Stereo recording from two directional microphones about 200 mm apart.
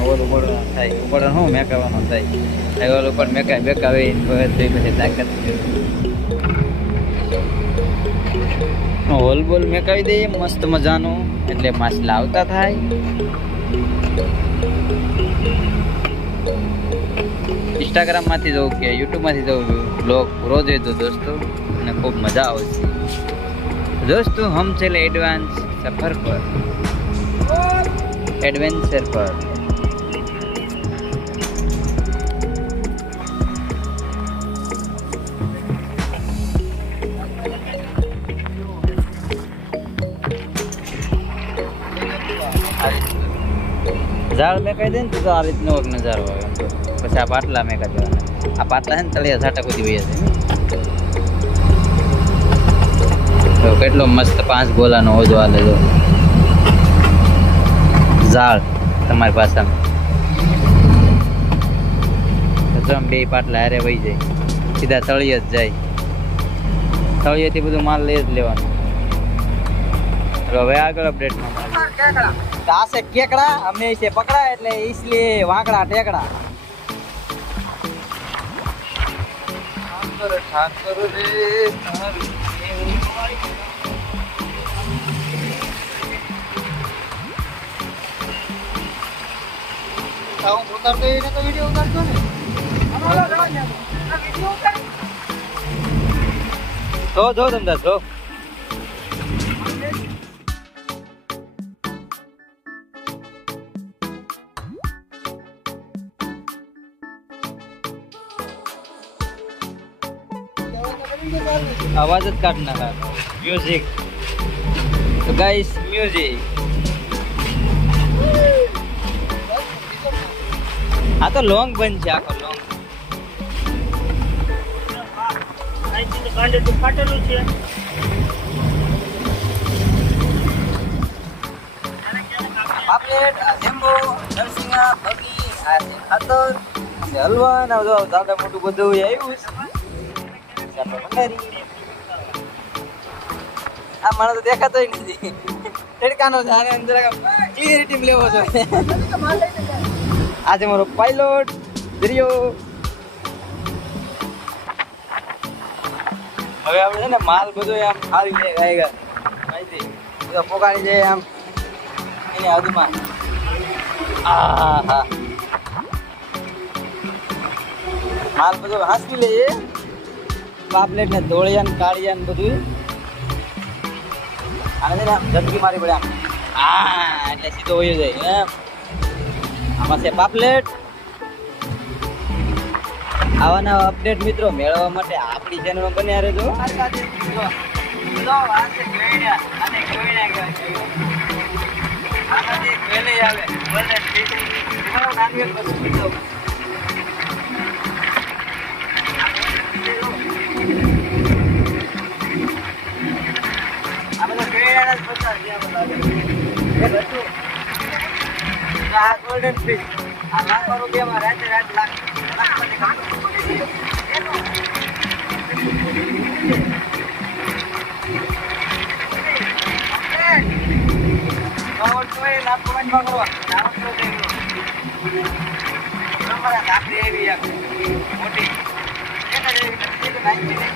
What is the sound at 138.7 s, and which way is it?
Speech, centre (ahead or behind).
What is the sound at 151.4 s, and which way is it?
Music, centre (ahead or behind).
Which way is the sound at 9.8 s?
5° right (ahead or behind).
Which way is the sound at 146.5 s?
35° left (ahead or behind).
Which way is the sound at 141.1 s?
Centre (ahead or behind).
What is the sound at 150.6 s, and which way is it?
Speech, 15° left (ahead or behind).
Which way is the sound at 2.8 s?
5° right (ahead or behind).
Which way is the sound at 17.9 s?
10° right (ahead or behind).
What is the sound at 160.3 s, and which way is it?
Speech, 15° right (ahead or behind).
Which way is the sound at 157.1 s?
25° right (ahead or behind).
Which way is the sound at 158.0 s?
Centre (ahead or behind).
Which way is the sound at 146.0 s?
15° left (ahead or behind).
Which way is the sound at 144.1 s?
Centre (ahead or behind).